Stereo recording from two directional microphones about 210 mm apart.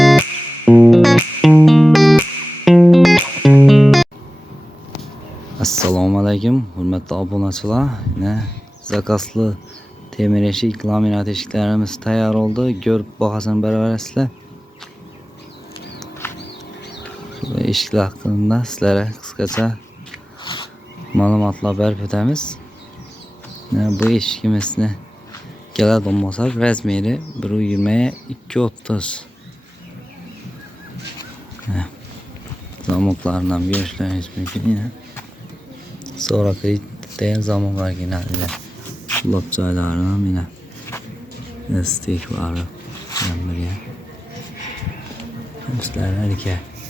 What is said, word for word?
Assalomu alaykum, hurmatli obunachilar. Yine zakaslı temir eshik, laminat eshiklarimiz tayyor oldu. Ko'rib bahasini beraverasizlar. Eshiklar haqida sizlarga qisqacha ma'lumotlar berib o'tamiz. Bu eshigimizni keladigan bo'lsak, razmeri bir yigirma ikki o'ttiz. Zamoklardan görüşleriniz mümkün yine. Sonraki deyen zamoklar yine ile lopçaylarına yine destek var. Yanlar ya. Bizler her iki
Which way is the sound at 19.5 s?
5° left (ahead or behind).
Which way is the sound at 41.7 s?
5° left (ahead or behind).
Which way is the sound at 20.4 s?
20° left (ahead or behind).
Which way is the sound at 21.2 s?
5° left (ahead or behind).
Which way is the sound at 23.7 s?
Centre (ahead or behind).